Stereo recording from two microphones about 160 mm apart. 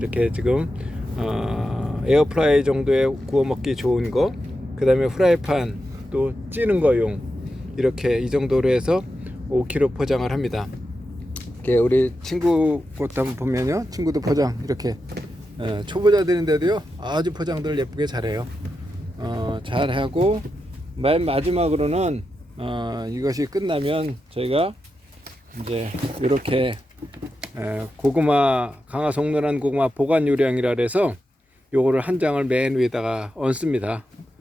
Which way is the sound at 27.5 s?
10° right (ahead or behind).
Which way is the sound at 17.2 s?
25° right (ahead or behind).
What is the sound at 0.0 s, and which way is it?
Speech, 10° right (ahead or behind).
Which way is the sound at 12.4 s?
10° right (ahead or behind).